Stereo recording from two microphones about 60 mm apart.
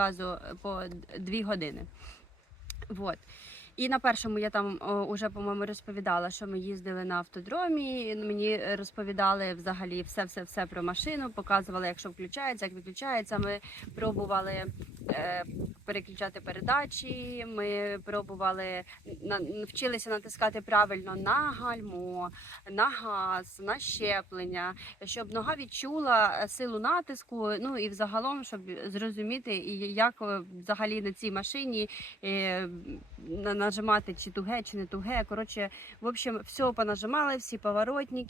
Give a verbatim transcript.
разу по дві години. Вот. І на першому я там вже, по-моєму, розповідала, що ми їздили на автодромі, мені розповідали взагалі все-все-все про машину, показували, як що включається, як виключається. Ми пробували е, переключати передачі, ми пробували, на, вчилися натискати правильно на гальмо, на газ, на щеплення, щоб нога відчула силу натиску, ну і взагалом, щоб зрозуміти, як взагалі на цій машині е, на нажимати, чи туге, чи не туге. Коротше, в общем, все понажимали, всі поворотники,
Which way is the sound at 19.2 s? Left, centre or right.
Left.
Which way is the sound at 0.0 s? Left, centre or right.
Left.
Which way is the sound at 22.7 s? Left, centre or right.
Left.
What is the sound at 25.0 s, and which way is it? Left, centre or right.
Speech, left.